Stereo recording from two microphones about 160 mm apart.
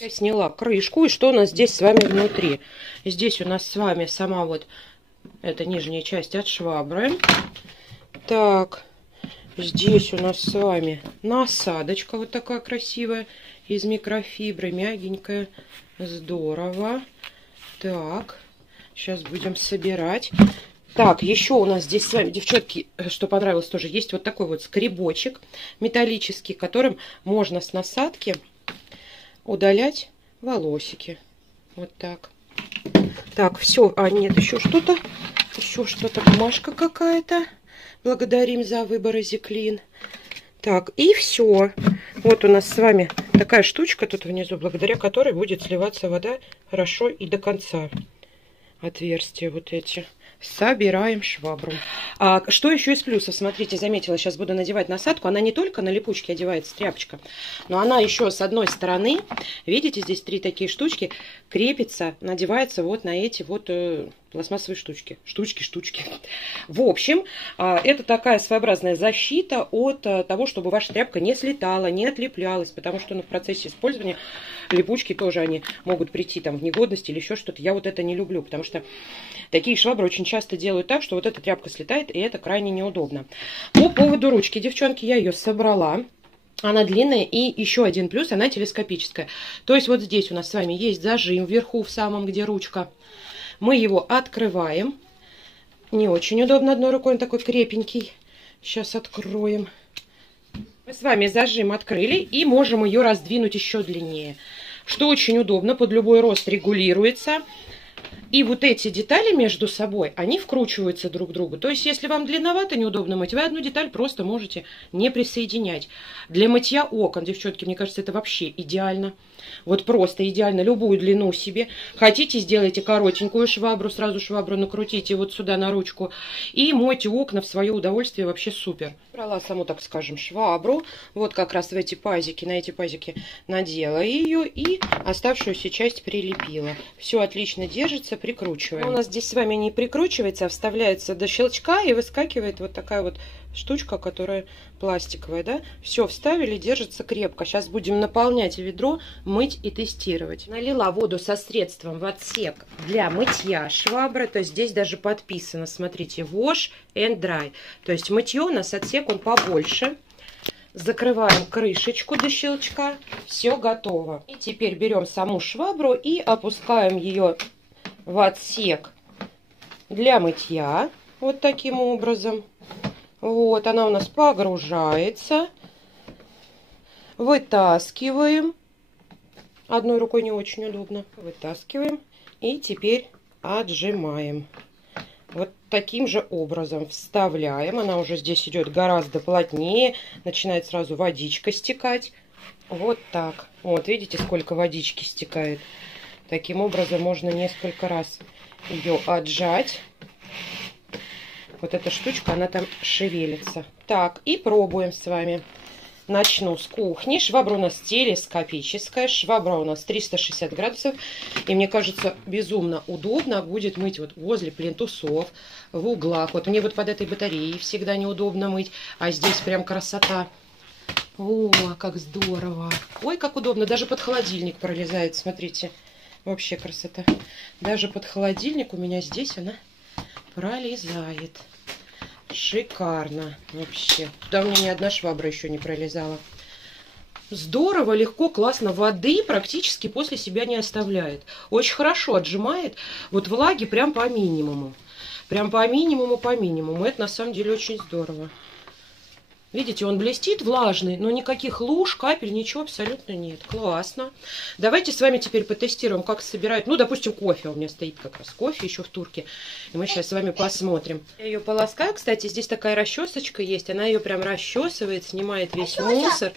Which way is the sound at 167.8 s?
5° left (ahead or behind).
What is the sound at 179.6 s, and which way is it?
A woman's voice, 15° left (ahead or behind).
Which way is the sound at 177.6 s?
25° left (ahead or behind).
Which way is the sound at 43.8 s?
Centre (ahead or behind).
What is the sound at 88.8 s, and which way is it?
Speech, 5° left (ahead or behind).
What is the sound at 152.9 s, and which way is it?
Speech, 10° right (ahead or behind).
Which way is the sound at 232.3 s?
5° left (ahead or behind).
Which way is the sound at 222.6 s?
5° left (ahead or behind).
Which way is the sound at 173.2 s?
15° left (ahead or behind).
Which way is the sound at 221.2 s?
Centre (ahead or behind).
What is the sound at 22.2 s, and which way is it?
Speech, 10° right (ahead or behind).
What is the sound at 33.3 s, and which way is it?
Speech, 20° left (ahead or behind).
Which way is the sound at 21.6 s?
5° right (ahead or behind).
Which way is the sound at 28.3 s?
Centre (ahead or behind).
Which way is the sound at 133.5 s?
Centre (ahead or behind).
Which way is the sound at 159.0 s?
10° right (ahead or behind).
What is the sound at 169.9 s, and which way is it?
Speech, 10° left (ahead or behind).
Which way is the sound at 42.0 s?
Centre (ahead or behind).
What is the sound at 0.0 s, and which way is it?
Speech, 5° left (ahead or behind).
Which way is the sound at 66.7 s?
5° left (ahead or behind).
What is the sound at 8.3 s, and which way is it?
Speech, centre (ahead or behind).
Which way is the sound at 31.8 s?
5° left (ahead or behind).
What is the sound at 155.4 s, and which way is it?
Speech, 5° left (ahead or behind).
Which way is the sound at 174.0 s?
5° right (ahead or behind).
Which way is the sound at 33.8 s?
5° right (ahead or behind).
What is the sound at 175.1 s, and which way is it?
Speech, 15° left (ahead or behind).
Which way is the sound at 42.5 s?
20° left (ahead or behind).